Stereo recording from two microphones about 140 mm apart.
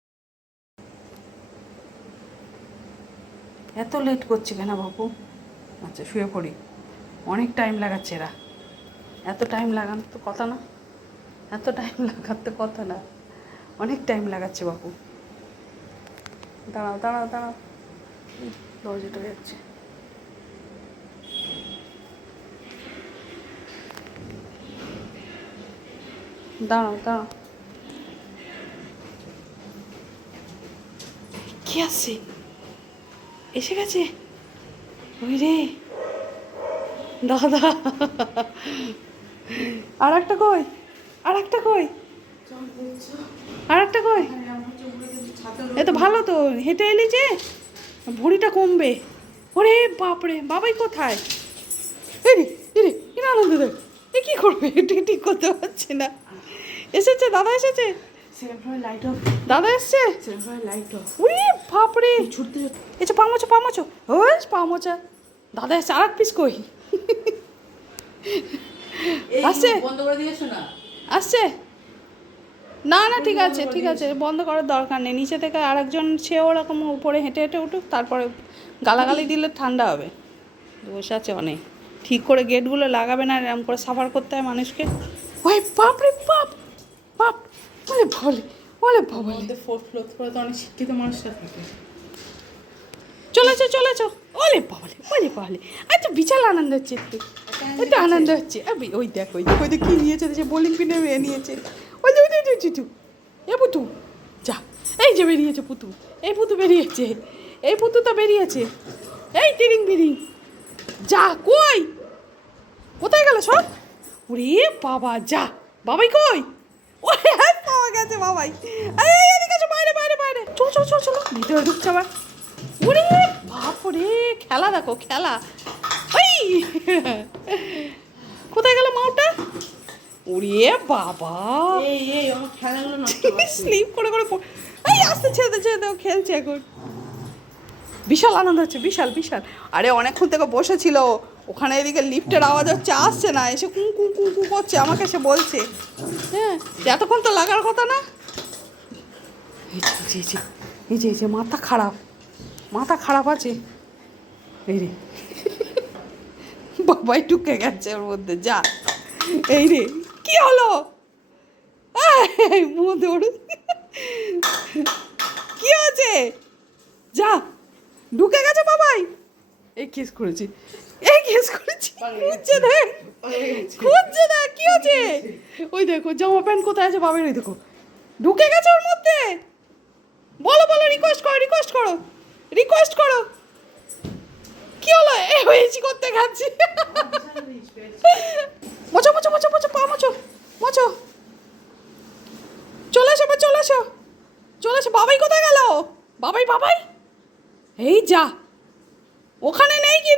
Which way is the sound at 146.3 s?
Centre (ahead or behind).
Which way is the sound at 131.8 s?
50° right (ahead or behind).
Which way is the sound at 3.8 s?
Centre (ahead or behind).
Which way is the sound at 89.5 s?
65° left (ahead or behind).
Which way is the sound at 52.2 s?
10° right (ahead or behind).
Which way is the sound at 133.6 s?
Centre (ahead or behind).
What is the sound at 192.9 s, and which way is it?
A woman's voice, centre (ahead or behind).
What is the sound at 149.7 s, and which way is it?
A woman's voice, 10° right (ahead or behind).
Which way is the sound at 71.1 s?
Centre (ahead or behind).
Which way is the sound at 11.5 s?
5° left (ahead or behind).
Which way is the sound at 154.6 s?
10° right (ahead or behind).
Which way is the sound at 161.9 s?
5° right (ahead or behind).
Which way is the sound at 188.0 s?
10° left (ahead or behind).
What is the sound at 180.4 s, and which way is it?
Speech, centre (ahead or behind).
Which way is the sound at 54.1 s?
5° left (ahead or behind).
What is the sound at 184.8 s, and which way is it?
Speech, centre (ahead or behind).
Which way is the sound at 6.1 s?
Centre (ahead or behind).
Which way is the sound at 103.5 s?
5° right (ahead or behind).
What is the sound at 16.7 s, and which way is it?
Speech, 5° left (ahead or behind).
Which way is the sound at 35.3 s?
Centre (ahead or behind).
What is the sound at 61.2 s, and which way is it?
A woman's voice, 10° right (ahead or behind).